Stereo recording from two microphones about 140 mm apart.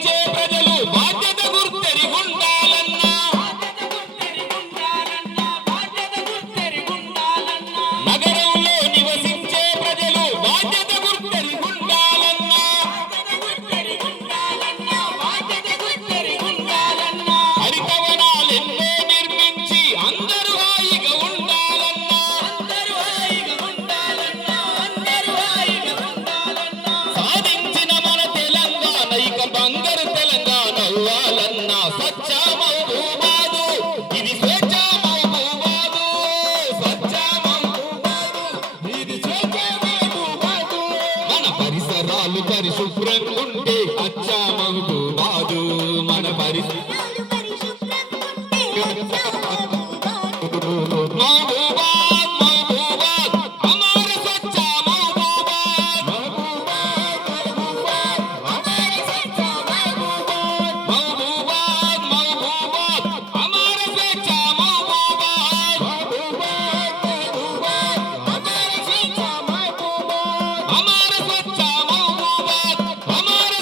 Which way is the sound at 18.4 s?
Centre (ahead or behind).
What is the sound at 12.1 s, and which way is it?
Music, 15° left (ahead or behind).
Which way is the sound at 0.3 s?
10° left (ahead or behind).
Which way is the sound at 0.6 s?
10° left (ahead or behind).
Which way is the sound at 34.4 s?
Centre (ahead or behind).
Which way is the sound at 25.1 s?
Centre (ahead or behind).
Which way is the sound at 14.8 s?
Centre (ahead or behind).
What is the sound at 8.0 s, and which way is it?
Music, 5° left (ahead or behind).